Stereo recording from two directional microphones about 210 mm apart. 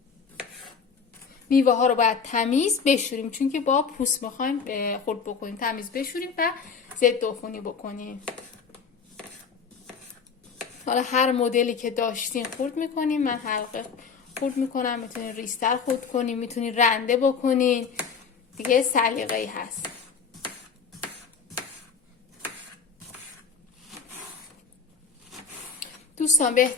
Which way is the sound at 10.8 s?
35° left (ahead or behind).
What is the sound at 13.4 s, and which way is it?
A woman's voice, 40° left (ahead or behind).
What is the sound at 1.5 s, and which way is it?
A woman's voice, 40° left (ahead or behind).